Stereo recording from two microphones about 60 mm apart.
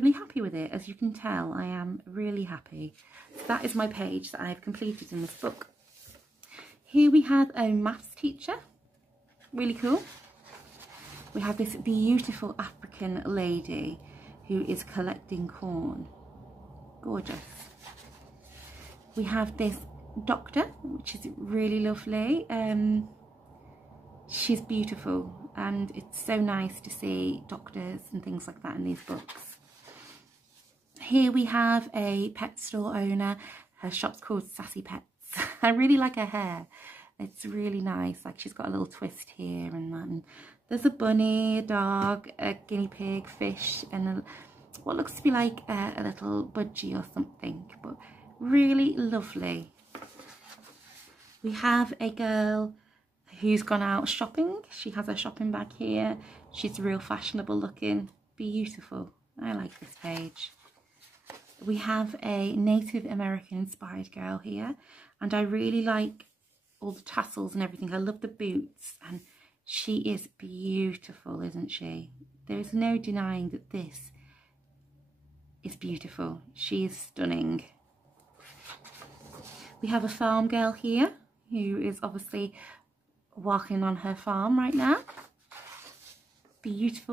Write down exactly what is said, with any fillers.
really happy with it. As you can tell, I am really happy. So that is my page that I've completed in this book. Here we have a maths teacher, really cool. We have this beautiful African lady who is collecting corn, gorgeous. We have this doctor, which is really lovely. Um, she's beautiful, and it's so nice to see doctors and things like that in these books. Here we have a pet store owner. Her shop's called Sassy Pets. I really like her hair. It's really nice. Like, she's got a little twist here and then there's a bunny, a dog, a guinea pig, fish, and a, what looks to be like a, a little budgie or something, but really lovely. We have a girl who's gone out shopping. She has her shopping bag here. She's real fashionable looking, beautiful. I like this page. We have a Native American inspired girl here, and I really like all the tassels and everything. I love the boots, and she is beautiful, isn't she? There is no denying that this is beautiful. She is stunning. We have a farm girl here who is obviously walking on her farm right now. Beautiful.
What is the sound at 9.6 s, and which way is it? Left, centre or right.
Speech, right.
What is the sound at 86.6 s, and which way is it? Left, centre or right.
Speech, centre.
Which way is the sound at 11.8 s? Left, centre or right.
Right.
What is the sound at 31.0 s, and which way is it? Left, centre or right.
Speech, right.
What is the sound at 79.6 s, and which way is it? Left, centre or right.
Speech, centre.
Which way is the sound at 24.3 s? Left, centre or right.
Right.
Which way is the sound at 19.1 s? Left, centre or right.
Right.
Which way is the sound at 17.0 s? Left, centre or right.
Right.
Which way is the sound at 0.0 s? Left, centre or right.
Right.